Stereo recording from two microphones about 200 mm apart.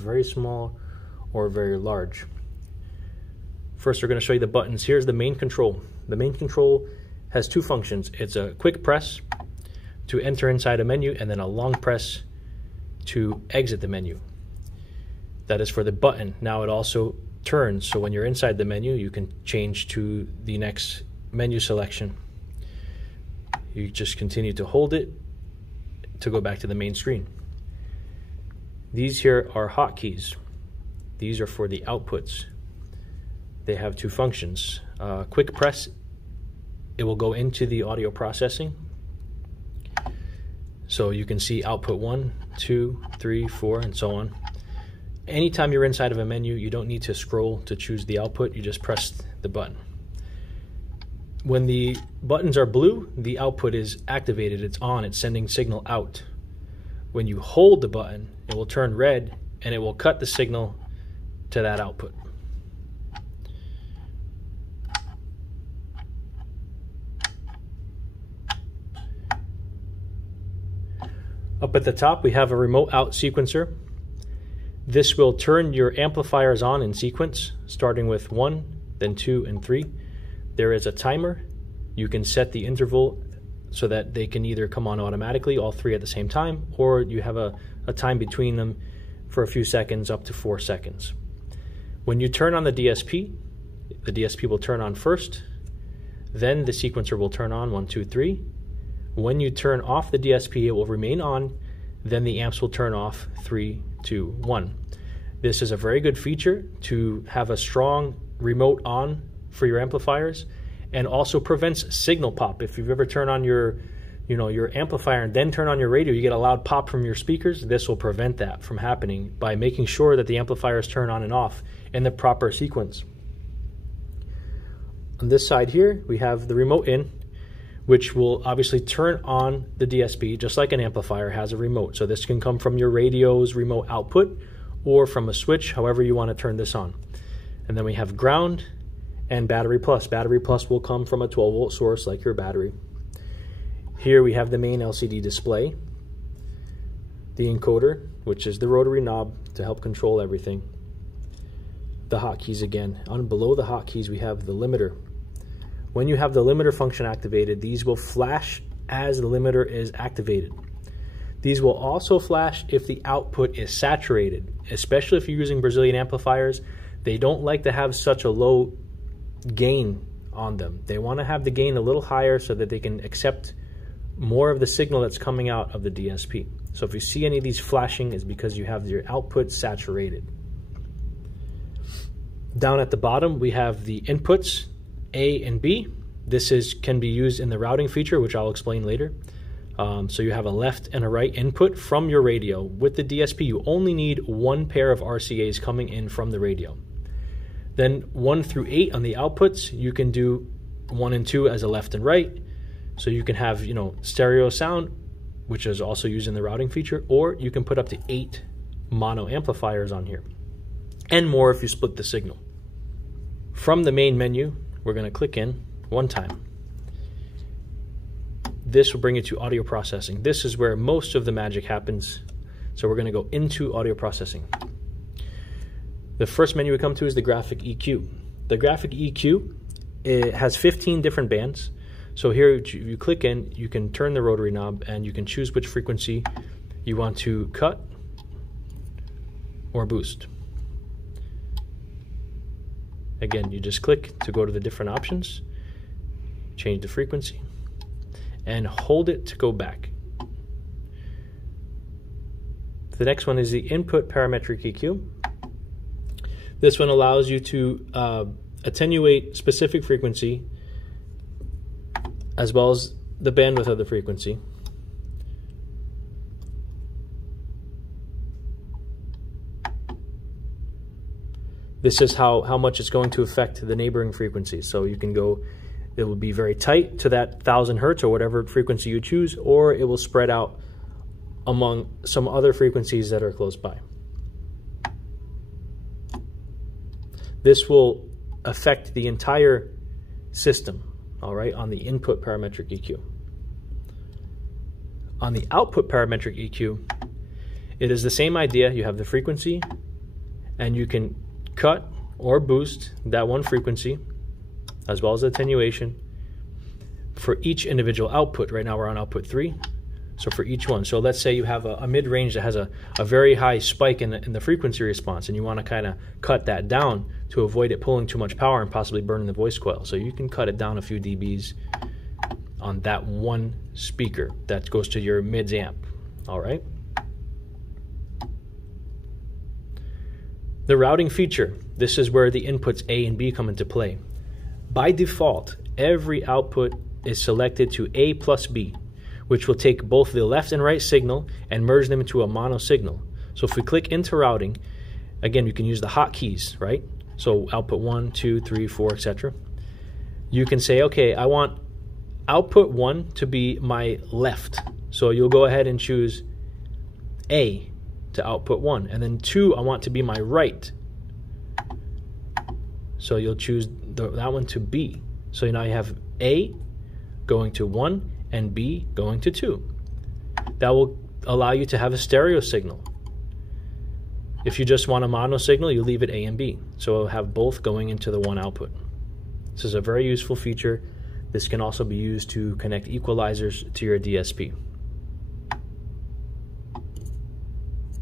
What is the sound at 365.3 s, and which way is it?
Speech, 5° left (ahead or behind).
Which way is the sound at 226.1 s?
Centre (ahead or behind).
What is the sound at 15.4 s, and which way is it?
Speech, centre (ahead or behind).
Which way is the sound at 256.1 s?
30° left (ahead or behind).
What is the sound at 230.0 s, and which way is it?
Speech, 15° left (ahead or behind).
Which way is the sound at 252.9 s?
5° left (ahead or behind).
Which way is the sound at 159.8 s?
10° left (ahead or behind).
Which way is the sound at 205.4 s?
5° left (ahead or behind).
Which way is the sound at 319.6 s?
Centre (ahead or behind).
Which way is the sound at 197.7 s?
5° left (ahead or behind).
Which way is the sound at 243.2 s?
5° left (ahead or behind).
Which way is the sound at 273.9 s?
15° left (ahead or behind).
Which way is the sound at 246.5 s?
Centre (ahead or behind).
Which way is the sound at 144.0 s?
10° left (ahead or behind).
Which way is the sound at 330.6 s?
5° left (ahead or behind).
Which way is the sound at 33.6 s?
10° left (ahead or behind).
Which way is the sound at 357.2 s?
5° left (ahead or behind).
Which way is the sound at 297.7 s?
5° left (ahead or behind).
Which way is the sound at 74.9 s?
Centre (ahead or behind).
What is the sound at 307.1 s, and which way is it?
A man's voice, 5° left (ahead or behind).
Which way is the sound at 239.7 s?
Centre (ahead or behind).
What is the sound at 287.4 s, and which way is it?
Speech, 20° left (ahead or behind).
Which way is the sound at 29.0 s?
10° left (ahead or behind).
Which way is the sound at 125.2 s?
20° left (ahead or behind).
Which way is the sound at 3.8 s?
5° left (ahead or behind).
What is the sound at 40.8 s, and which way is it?
Speech, centre (ahead or behind).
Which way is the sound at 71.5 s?
15° left (ahead or behind).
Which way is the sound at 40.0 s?
Centre (ahead or behind).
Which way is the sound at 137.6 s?
Centre (ahead or behind).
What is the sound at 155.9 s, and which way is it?
Speech, 15° left (ahead or behind).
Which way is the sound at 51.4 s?
5° left (ahead or behind).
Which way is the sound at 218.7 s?
5° left (ahead or behind).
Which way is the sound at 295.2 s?
15° left (ahead or behind).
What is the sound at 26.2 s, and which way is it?
Speech, centre (ahead or behind).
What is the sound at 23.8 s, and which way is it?
Speech, centre (ahead or behind).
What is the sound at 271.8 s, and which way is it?
A man's voice, 25° left (ahead or behind).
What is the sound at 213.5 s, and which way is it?
Speech, 5° left (ahead or behind).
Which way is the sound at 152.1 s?
20° left (ahead or behind).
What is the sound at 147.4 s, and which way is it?
Speech, 20° left (ahead or behind).